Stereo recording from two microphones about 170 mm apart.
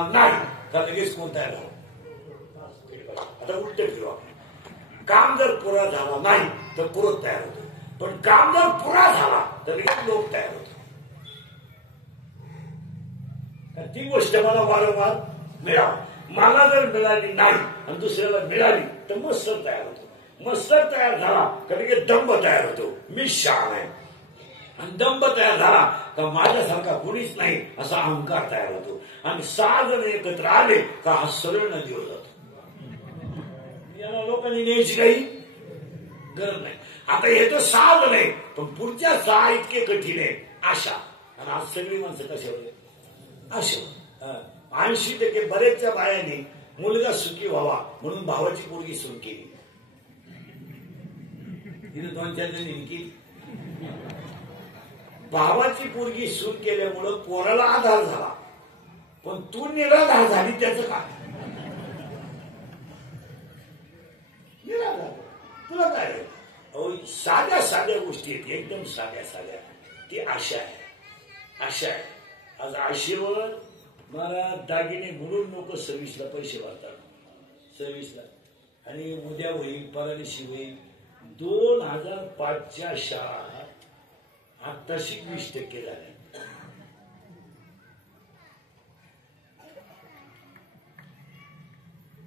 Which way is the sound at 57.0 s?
35° left (ahead or behind).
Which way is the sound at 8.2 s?
35° left (ahead or behind).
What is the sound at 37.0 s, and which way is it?
Speech, 35° left (ahead or behind).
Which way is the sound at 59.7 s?
35° left (ahead or behind).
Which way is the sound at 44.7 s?
30° left (ahead or behind).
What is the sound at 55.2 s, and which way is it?
A man's voice, 35° left (ahead or behind).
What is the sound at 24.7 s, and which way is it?
Speech, 30° left (ahead or behind).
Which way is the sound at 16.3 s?
35° left (ahead or behind).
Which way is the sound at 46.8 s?
35° left (ahead or behind).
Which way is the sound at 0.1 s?
35° left (ahead or behind).